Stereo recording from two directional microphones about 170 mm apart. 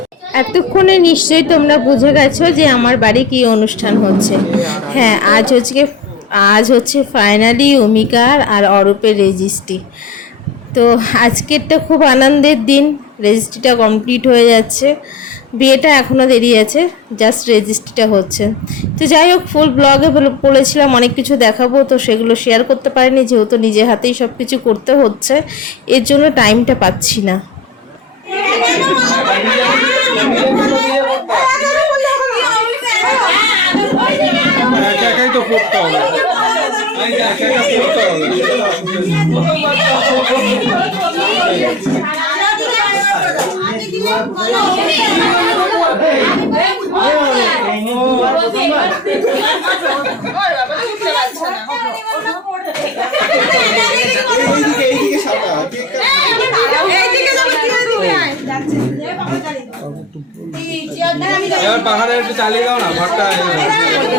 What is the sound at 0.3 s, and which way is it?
A woman's voice, 55° left (ahead or behind).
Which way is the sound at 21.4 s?
50° left (ahead or behind).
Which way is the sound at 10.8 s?
50° left (ahead or behind).